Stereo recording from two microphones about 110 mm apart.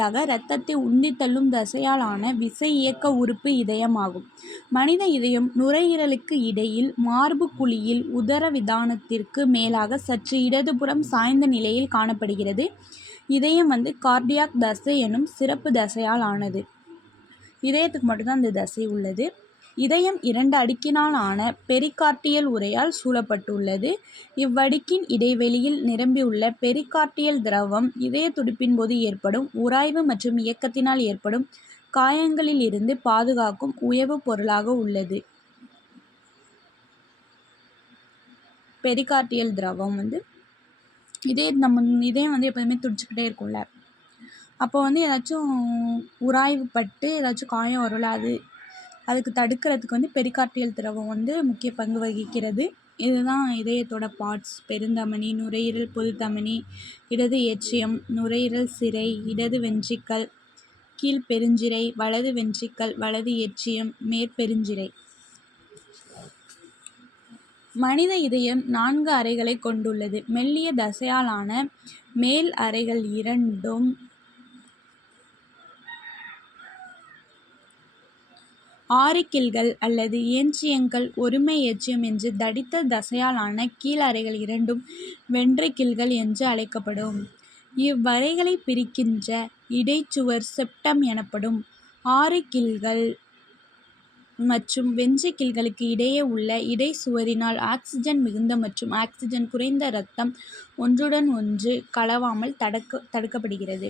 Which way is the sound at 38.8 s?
45° left (ahead or behind).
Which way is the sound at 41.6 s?
35° left (ahead or behind).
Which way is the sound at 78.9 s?
45° left (ahead or behind).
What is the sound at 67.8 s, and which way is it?
A woman's voice, 45° left (ahead or behind).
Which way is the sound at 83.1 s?
45° left (ahead or behind).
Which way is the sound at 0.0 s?
45° left (ahead or behind).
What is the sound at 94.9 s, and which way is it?
A woman's voice, 40° left (ahead or behind).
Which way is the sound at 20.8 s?
35° left (ahead or behind).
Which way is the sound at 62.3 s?
50° left (ahead or behind).